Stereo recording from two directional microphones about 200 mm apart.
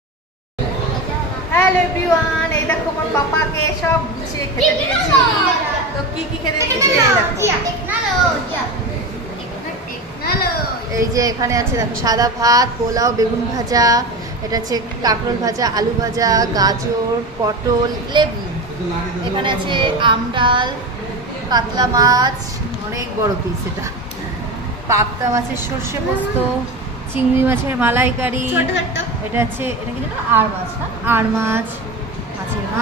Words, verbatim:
Hello everyone, এই দেখো আমার পাপাকে সব গুছিয়ে খেতে দিয়েছি। তো কি কি খেতে দিয়েছি এই যে এখানে আছে দেখো, সাদা ভাত, পোলাও, বেগুন ভাজা, এটা হচ্ছে কাঁকরোল ভাজা, আলু ভাজা, গাজর, পটল, লেবু, এখানে আছে আম ডাল, কাতলা মাছ, অনেক বড় পিস, এটা পাবদা মাছের সর্ষে পোস্ত, চিংড়ি মাছের মালাইকারি, এটা হচ্ছে এটা কি জানো আর মাছ, না আর মাছ, মাছের মাছ।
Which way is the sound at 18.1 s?
20° right (ahead or behind).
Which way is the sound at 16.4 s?
20° right (ahead or behind).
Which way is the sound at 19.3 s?
25° right (ahead or behind).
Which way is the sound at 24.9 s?
15° right (ahead or behind).